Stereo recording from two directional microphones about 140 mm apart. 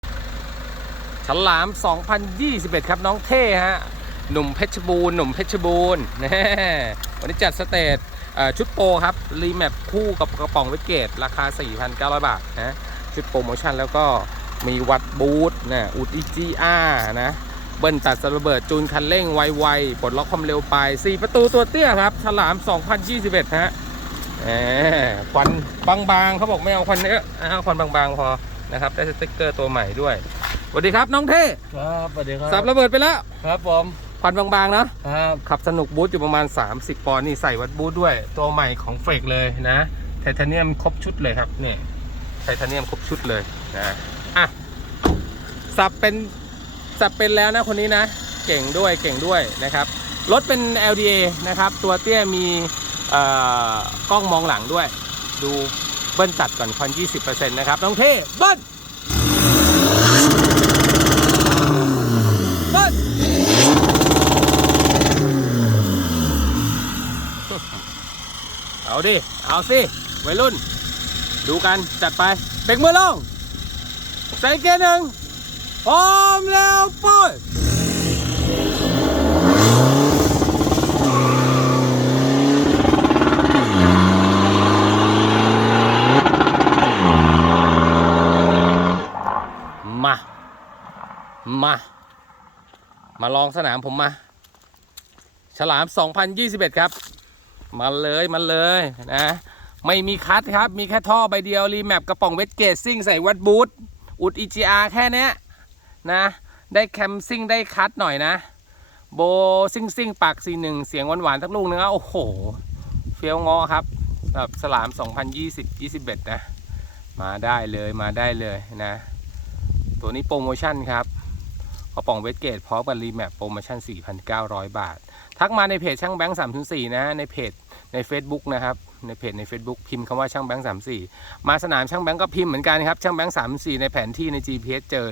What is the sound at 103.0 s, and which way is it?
Speech, 30° right (ahead or behind).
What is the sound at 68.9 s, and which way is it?
Speech, 35° right (ahead or behind).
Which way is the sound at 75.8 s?
15° right (ahead or behind).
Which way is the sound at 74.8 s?
30° right (ahead or behind).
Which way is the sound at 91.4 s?
25° right (ahead or behind).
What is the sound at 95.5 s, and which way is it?
Speech, 20° right (ahead or behind).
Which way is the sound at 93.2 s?
20° right (ahead or behind).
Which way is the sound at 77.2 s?
20° right (ahead or behind).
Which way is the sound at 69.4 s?
25° right (ahead or behind).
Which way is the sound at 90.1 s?
15° right (ahead or behind).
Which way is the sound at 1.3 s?
15° right (ahead or behind).